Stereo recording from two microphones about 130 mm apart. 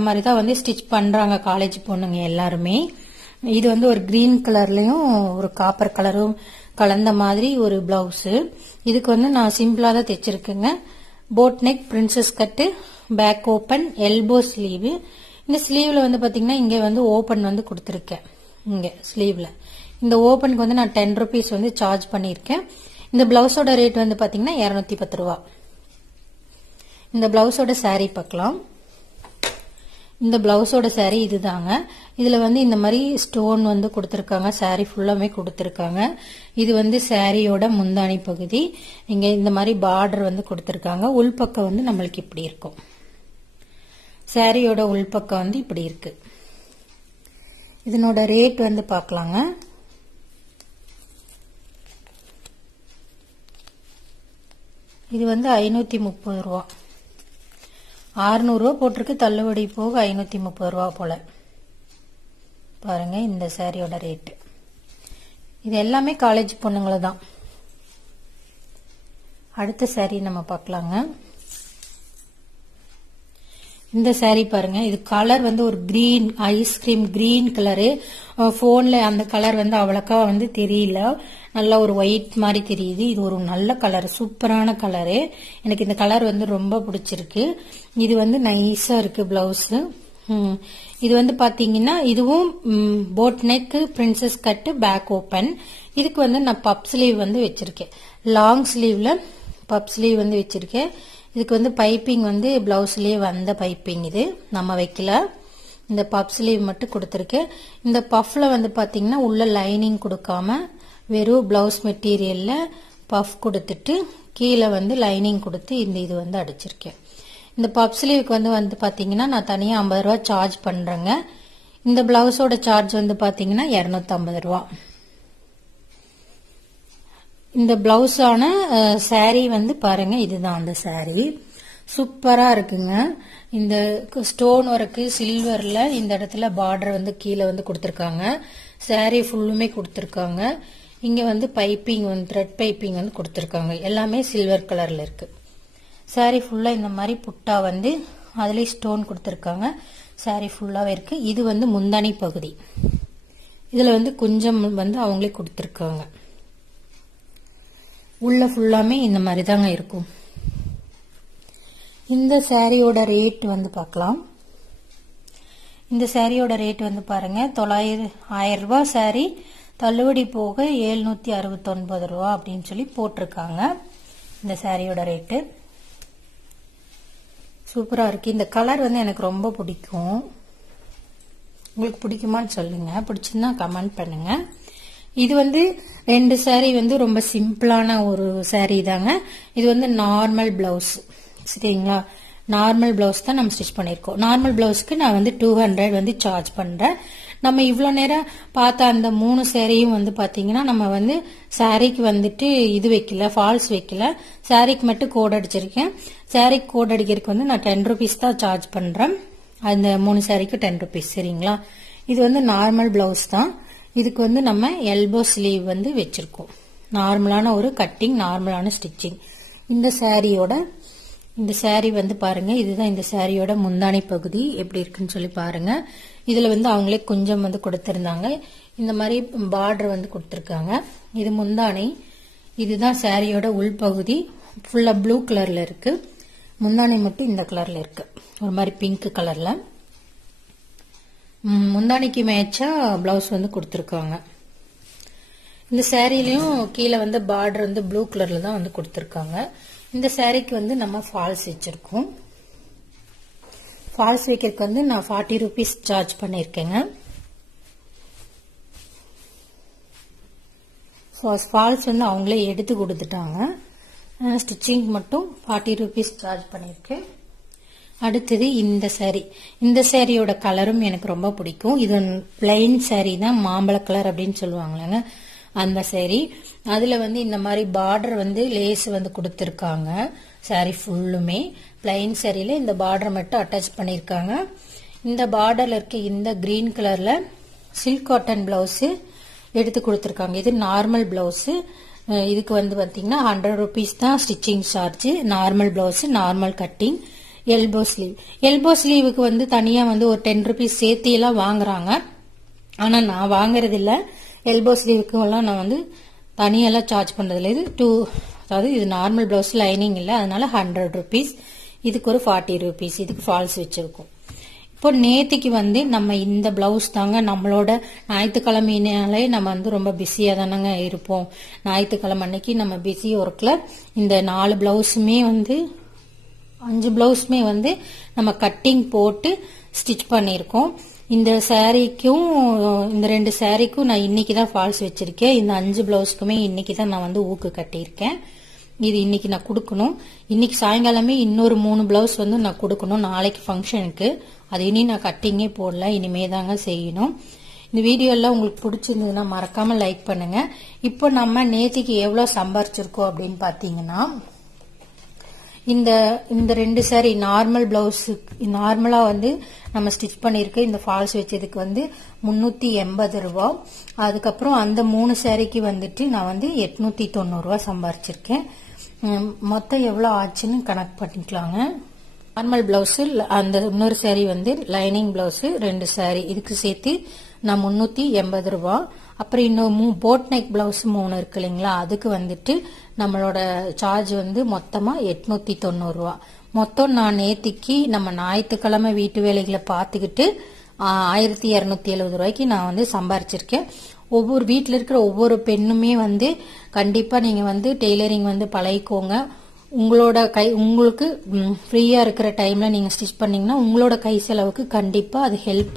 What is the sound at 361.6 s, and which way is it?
A woman's voice, 20° left (ahead or behind).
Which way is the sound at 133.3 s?
10° right (ahead or behind).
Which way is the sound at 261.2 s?
20° right (ahead or behind).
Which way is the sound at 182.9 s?
Centre (ahead or behind).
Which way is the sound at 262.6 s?
10° right (ahead or behind).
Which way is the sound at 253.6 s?
20° right (ahead or behind).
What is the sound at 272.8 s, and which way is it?
A woman's voice, 5° right (ahead or behind).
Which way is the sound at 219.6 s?
25° right (ahead or behind).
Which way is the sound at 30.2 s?
5° right (ahead or behind).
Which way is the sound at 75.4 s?
20° right (ahead or behind).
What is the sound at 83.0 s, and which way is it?
A woman's voice, 15° right (ahead or behind).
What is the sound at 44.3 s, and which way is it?
A woman's voice, 15° right (ahead or behind).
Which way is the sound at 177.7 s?
15° right (ahead or behind).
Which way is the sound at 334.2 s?
5° right (ahead or behind).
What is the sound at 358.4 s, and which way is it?
A woman's voice, 5° left (ahead or behind).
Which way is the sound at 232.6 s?
Centre (ahead or behind).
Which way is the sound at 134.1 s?
Centre (ahead or behind).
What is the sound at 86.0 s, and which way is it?
A woman's voice, centre (ahead or behind).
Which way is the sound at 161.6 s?
35° right (ahead or behind).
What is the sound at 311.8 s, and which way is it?
A woman's voice, 10° right (ahead or behind).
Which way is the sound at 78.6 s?
5° right (ahead or behind).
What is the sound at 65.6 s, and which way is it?
A woman's voice, centre (ahead or behind).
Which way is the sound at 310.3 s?
Centre (ahead or behind).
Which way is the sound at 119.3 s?
Centre (ahead or behind).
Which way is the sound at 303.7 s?
15° right (ahead or behind).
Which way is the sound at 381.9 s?
Centre (ahead or behind).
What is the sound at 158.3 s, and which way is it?
Speech, 20° right (ahead or behind).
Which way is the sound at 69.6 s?
20° right (ahead or behind).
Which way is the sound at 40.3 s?
10° right (ahead or behind).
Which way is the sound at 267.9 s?
Centre (ahead or behind).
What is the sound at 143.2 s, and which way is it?
A woman's voice, centre (ahead or behind).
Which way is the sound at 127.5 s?
5° right (ahead or behind).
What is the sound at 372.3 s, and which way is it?
A woman's voice, 5° right (ahead or behind).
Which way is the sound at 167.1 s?
Centre (ahead or behind).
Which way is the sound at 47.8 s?
25° right (ahead or behind).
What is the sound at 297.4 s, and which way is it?
Speech, 15° right (ahead or behind).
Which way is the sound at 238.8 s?
5° right (ahead or behind).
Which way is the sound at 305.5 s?
Centre (ahead or behind).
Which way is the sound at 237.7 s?
5° right (ahead or behind).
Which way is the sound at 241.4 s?
Centre (ahead or behind).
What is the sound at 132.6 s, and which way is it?
Speech, 25° right (ahead or behind).